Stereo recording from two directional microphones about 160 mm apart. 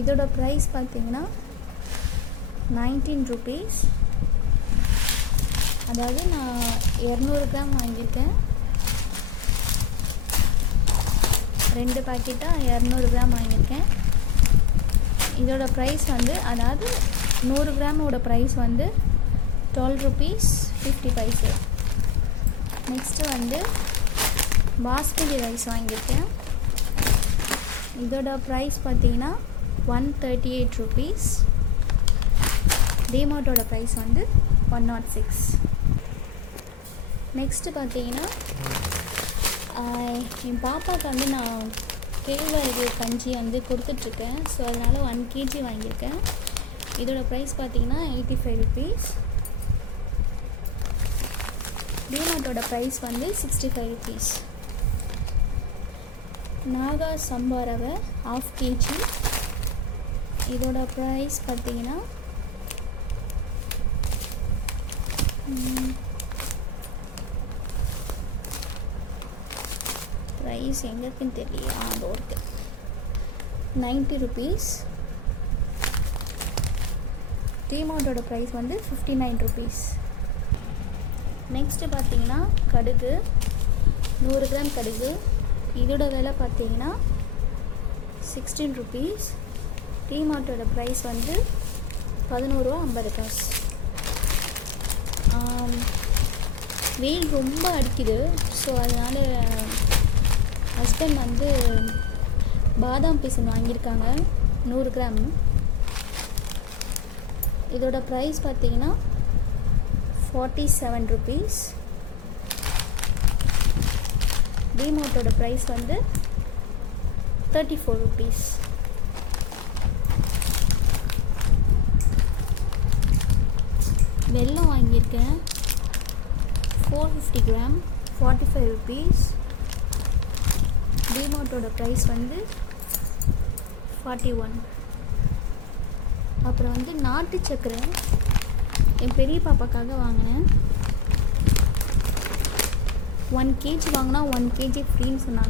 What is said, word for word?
இதோட ப்ரைஸ் பார்த்திங்கன்னா nineteen rupees. அதாவது நான் இரநூறு கிராம் வாங்கியிருக்கேன். ரெண்டு பாக்கெட்டாக இரநூறு கிராம் வாங்கியிருக்கேன். இதோட ப்ரைஸ் வந்து அதாவது நூறு கிராமோட ப்ரைஸ் வந்து twelve rupees fifty paise. Next வந்து பாஸ்மதி ரைஸ் வாங்கியிருக்கேன். இதோட ப்ரைஸ் பார்த்திங்கன்னா one thirty eight rupees. டிமார்ட்டோட price வந்து ஒன் நாட் சிக்ஸ். நெக்ஸ்ட்டு பார்த்திங்கன்னா என் பாப்பாவுக்கு வந்து நான் கேழ்வரகு கஞ்சி வந்து கொடுத்துட்ருக்கேன். ஸோ அதனால் ஒன் கேஜி வாங்கியிருக்கேன். இதோட ப்ரைஸ் பார்த்திங்கன்னா எயிட்டி ஃபைவ் ருபீஸ். டிமார்ட்டோட ப்ரைஸ் வந்து சிக்ஸ்டி ஃபைவ் ருபீஸ். நாகா சம்பா ரவை ஆஃப் கேஜி. இதோட ப்ரைஸ் பார்த்திங்கன்னா ப்ரைஸ் எங்கே இருக்குன்னு தெரியல. அது ஒருத்து நைன்ட்டி ருபீஸ். டிமார்ட்டோட ப்ரைஸ் வந்து ஃபிஃப்டி நைன் ருபீஸ். நெக்ஸ்ட்டு பார்த்தீங்கன்னா கடுகு, நூறு கிராம் கடுகு. இதோட விலை பார்த்தீங்கன்னா சிக்ஸ்டீன் ருபீஸ். டிமார்ட்டோட ப்ரைஸ் வந்து பதினோரு ரூபா ஐம்பது காசு. வெயில் ரொம்ப அடிக்குது. ஸோ அதனால் ஹஸ்பண்ட் வந்து பாதாம் பீசன் வாங்கியிருக்காங்க நூறு கிராம். இதோட ப்ரைஸ் பார்த்தீங்கன்னா ஃபார்ட்டி செவன் ருபீஸ். டிமார்ட்டோட ப்ரைஸ் வந்து தேர்ட்டி ஃபோர் ருபீஸ். வெல்லம் வாங்கியிருக்கேன் four fifty gram, forty five rupees. டிமார்ட்டோட price வந்து ஃபார்ட்டி ஒன். அப்புறம் வந்து நாட்டு சக்கரை என் பெரிய பாப்பாக்காக வாங்கினேன். ஒன் கேஜி வாங்கினா ஒன் கேஜி ஃப்ரீன்னு சொன்னாங்க.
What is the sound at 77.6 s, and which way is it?
Speech, 15° left (ahead or behind).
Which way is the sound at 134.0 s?
10° left (ahead or behind).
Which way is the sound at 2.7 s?
15° left (ahead or behind).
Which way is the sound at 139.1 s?
10° left (ahead or behind).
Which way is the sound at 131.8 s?
15° left (ahead or behind).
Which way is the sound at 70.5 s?
50° left (ahead or behind).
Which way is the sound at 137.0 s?
20° left (ahead or behind).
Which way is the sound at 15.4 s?
5° left (ahead or behind).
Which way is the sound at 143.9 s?
25° left (ahead or behind).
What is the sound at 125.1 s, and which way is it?
Speech, 35° left (ahead or behind).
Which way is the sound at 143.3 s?
40° left (ahead or behind).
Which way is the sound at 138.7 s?
Centre (ahead or behind).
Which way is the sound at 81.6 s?
10° left (ahead or behind).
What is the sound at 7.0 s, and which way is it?
Speech, 25° left (ahead or behind).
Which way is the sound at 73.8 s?
25° left (ahead or behind).